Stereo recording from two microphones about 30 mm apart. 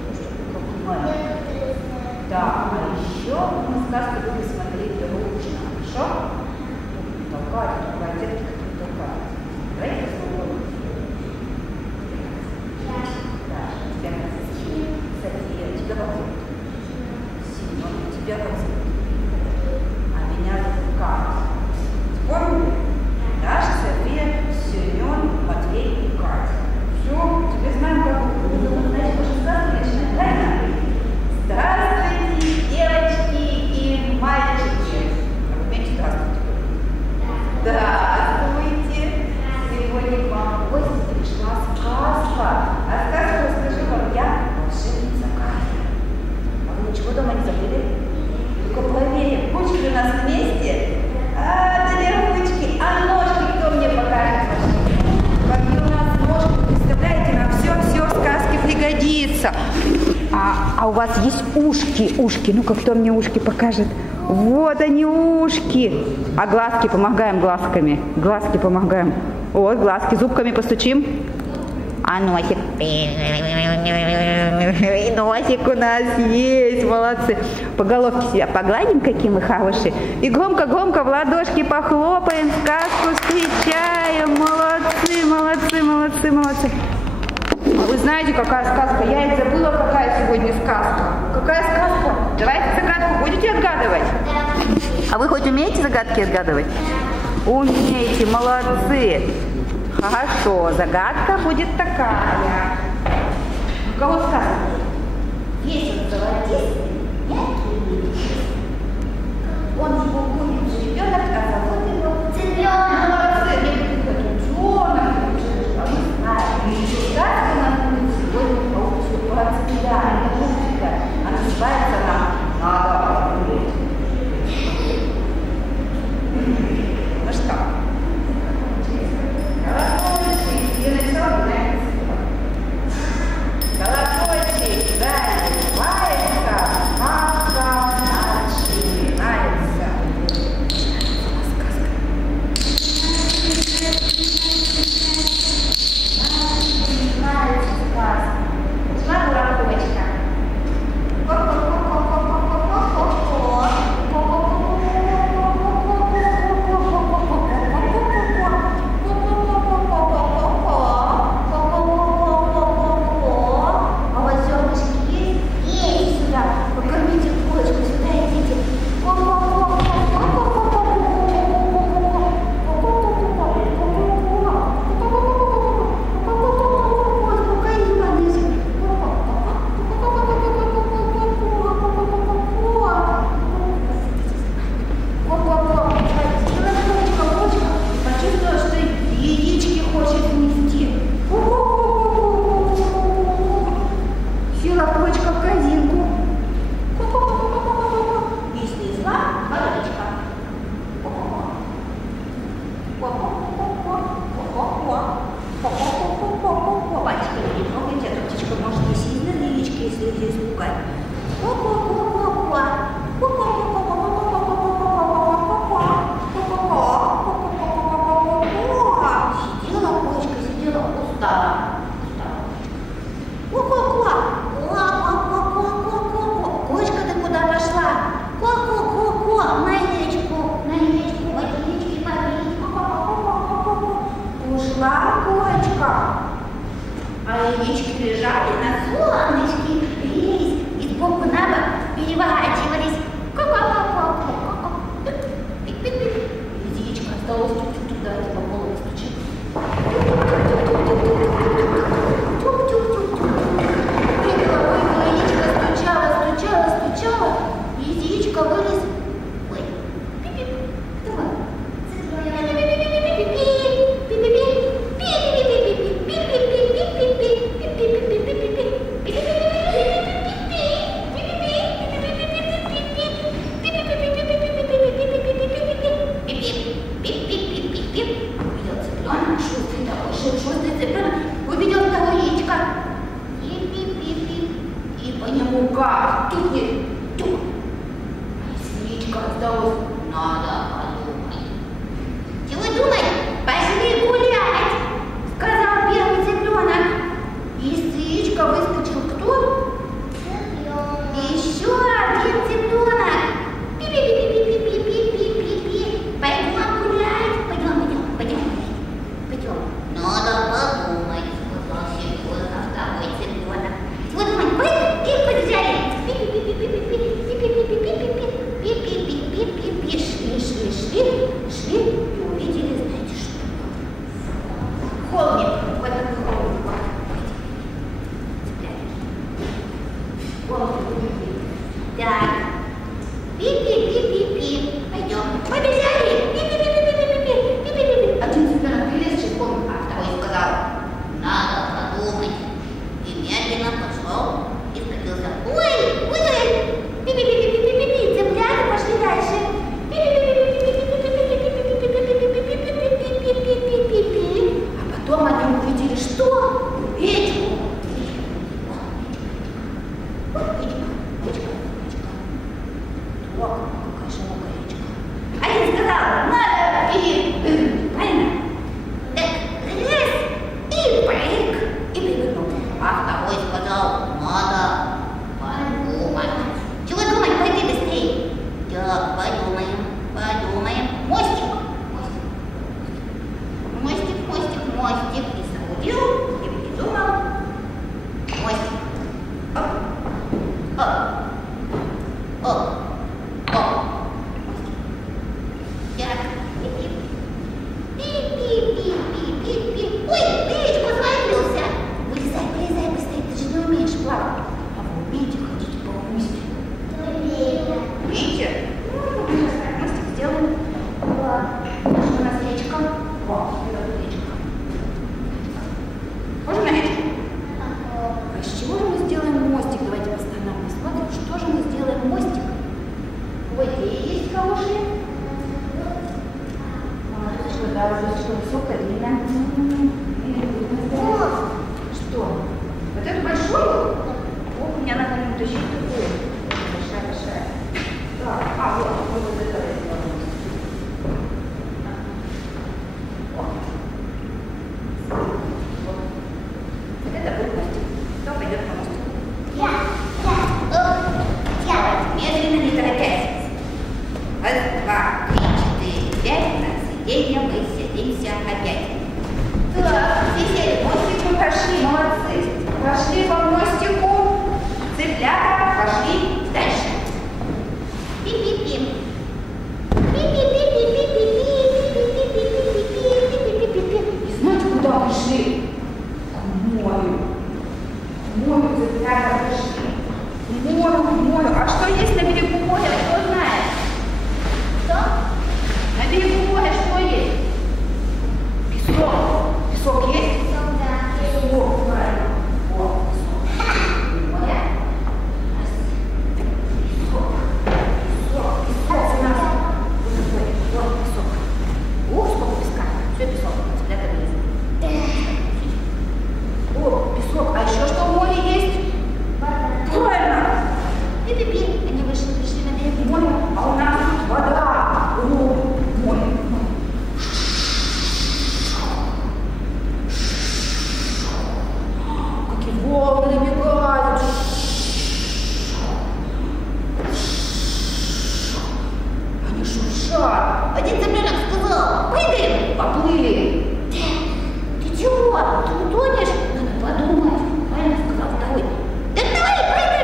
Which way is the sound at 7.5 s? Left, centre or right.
Centre.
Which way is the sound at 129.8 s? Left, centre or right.
Centre.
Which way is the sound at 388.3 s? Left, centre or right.
Centre.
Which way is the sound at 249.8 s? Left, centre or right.
Centre.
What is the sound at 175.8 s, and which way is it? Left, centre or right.
Music, centre.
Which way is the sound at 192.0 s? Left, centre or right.
Centre.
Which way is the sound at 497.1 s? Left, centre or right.
Centre.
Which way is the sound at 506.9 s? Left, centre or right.
Centre.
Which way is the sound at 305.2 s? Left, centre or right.
Centre.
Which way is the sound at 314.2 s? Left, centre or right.
Centre.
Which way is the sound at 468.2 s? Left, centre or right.
Centre.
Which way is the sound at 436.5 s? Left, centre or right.
Centre.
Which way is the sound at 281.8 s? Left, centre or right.
Centre.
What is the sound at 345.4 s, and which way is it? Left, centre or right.
Sheep, centre.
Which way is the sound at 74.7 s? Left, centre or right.
Left.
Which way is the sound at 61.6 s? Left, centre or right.
Left.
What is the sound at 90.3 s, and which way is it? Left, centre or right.
A woman's voice, left.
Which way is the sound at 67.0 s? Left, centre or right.
Left.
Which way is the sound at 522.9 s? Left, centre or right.
Centre.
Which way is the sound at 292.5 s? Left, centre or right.
Centre.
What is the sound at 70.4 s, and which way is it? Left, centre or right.
Sheep, left.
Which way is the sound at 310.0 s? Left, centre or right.
Centre.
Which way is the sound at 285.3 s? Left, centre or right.
Centre.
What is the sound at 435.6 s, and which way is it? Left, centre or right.
Clip-clop, centre.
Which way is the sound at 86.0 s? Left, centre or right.
Left.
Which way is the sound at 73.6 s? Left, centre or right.
Left.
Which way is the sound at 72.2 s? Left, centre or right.
Left.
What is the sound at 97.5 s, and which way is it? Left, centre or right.
A woman's voice, centre.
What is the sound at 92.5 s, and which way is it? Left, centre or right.
A woman's voice, left.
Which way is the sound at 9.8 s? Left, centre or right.
Centre.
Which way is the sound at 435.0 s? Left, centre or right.
Centre.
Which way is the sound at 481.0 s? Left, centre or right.
Centre.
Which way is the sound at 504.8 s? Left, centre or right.
Centre.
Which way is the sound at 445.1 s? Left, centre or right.
Centre.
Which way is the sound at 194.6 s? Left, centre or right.
Centre.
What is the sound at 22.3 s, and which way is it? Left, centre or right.
Bird, centre.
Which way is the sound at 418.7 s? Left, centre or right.
Centre.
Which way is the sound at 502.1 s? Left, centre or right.
Centre.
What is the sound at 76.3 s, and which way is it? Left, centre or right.
Sheep, left.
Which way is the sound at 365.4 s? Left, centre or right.
Centre.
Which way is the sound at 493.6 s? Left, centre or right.
Centre.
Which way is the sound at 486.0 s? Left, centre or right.
Centre.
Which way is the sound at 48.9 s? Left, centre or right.
Centre.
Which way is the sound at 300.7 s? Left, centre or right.
Centre.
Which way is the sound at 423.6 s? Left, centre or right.
Centre.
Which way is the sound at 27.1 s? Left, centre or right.
Centre.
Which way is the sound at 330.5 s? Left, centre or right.
Centre.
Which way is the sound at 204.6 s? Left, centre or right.
Centre.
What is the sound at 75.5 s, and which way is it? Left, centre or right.
A woman's voice, left.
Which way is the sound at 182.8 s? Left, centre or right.
Centre.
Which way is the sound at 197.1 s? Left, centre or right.
Centre.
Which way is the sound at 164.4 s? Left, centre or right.
Centre.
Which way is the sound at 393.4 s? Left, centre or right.
Centre.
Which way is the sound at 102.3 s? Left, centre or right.
Centre.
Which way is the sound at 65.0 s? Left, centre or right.
Left.